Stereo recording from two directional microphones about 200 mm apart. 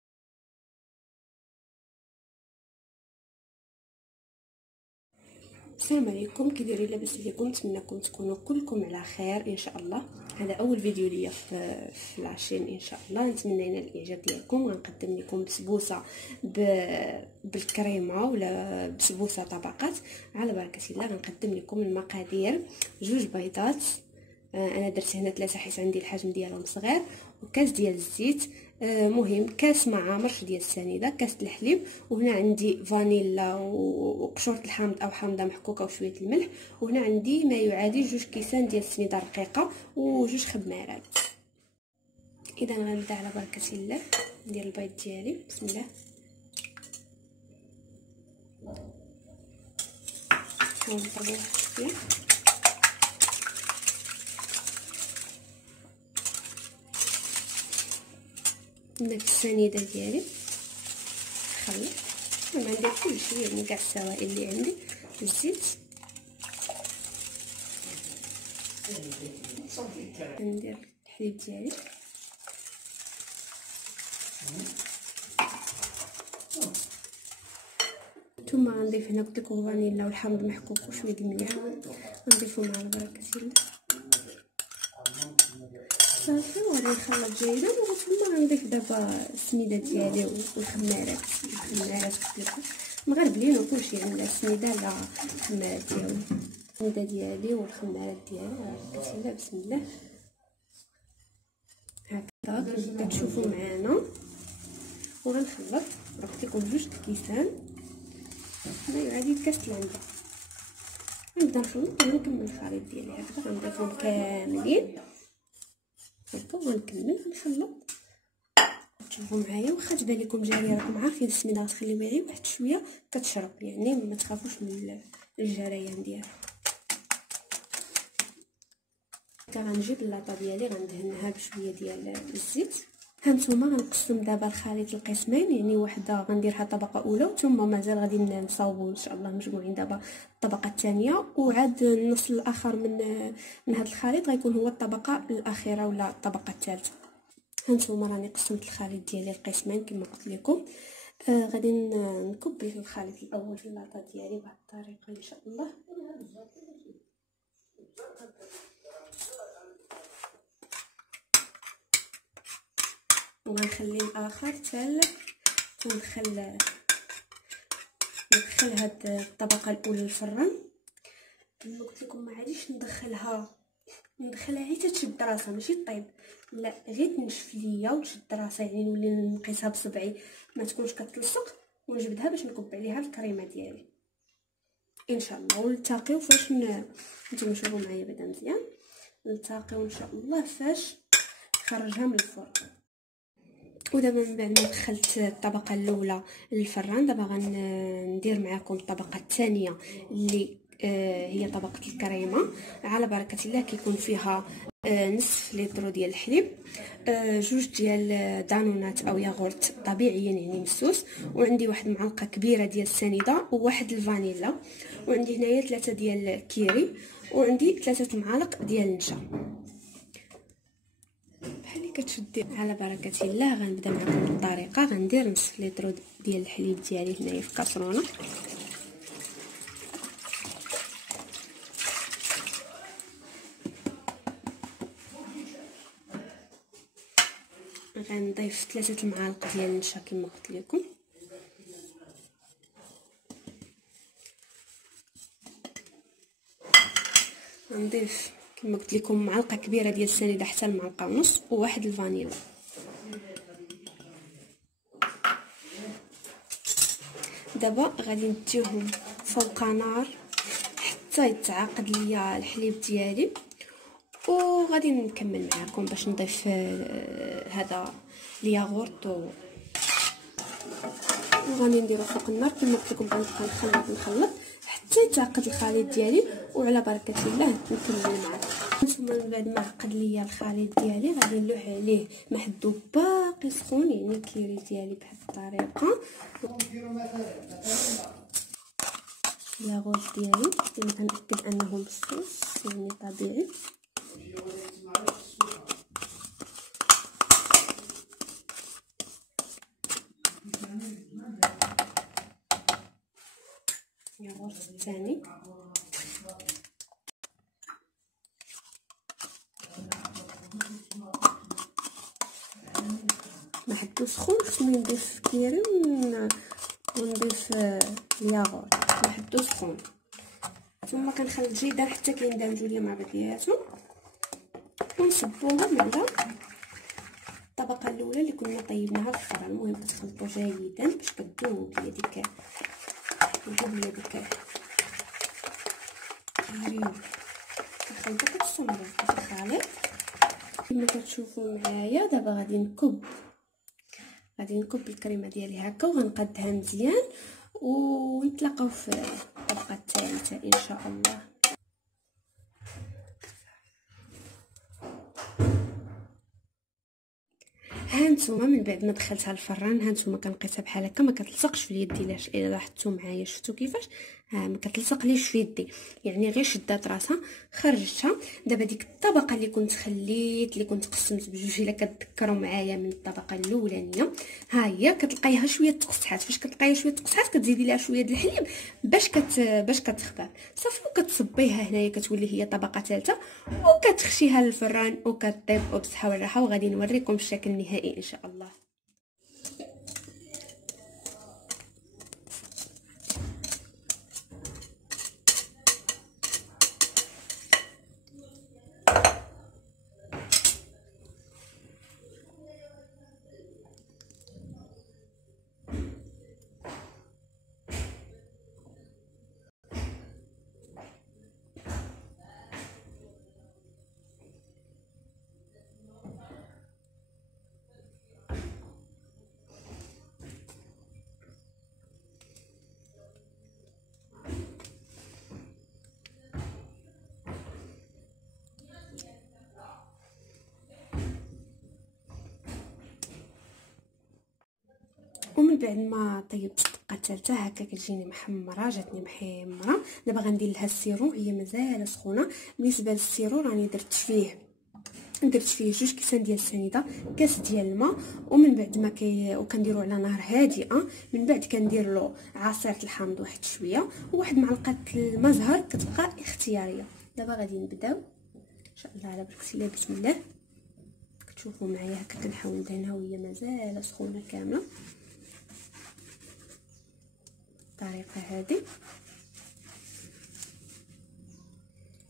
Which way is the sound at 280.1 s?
35° left (ahead or behind).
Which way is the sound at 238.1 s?
50° left (ahead or behind).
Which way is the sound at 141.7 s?
35° left (ahead or behind).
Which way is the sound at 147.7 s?
30° left (ahead or behind).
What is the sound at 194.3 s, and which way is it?
Speech, 50° left (ahead or behind).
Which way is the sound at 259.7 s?
50° left (ahead or behind).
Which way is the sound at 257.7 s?
40° left (ahead or behind).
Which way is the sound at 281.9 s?
30° left (ahead or behind).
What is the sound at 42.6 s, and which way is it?
Speech, 40° left (ahead or behind).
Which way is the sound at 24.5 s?
40° left (ahead or behind).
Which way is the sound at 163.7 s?
35° left (ahead or behind).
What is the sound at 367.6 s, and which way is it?
A woman's voice, 45° left (ahead or behind).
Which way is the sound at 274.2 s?
25° left (ahead or behind).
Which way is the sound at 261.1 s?
50° left (ahead or behind).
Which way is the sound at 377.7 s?
50° left (ahead or behind).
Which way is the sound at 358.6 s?
40° left (ahead or behind).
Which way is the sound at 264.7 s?
45° left (ahead or behind).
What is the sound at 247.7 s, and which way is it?
Speech, 50° left (ahead or behind).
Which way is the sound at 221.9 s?
40° left (ahead or behind).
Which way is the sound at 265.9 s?
35° left (ahead or behind).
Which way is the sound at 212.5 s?
50° left (ahead or behind).